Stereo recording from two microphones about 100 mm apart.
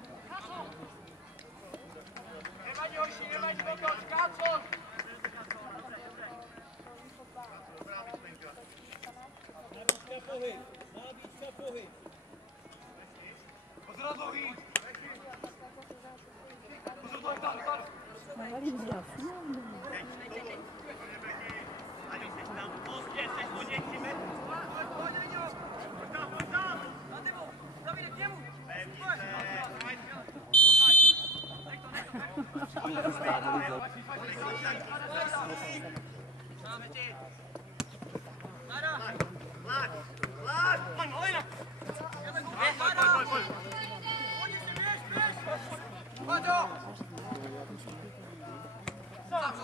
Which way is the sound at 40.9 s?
Centre (ahead or behind).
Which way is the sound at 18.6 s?
20° left (ahead or behind).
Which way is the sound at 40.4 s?
15° left (ahead or behind).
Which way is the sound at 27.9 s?
30° right (ahead or behind).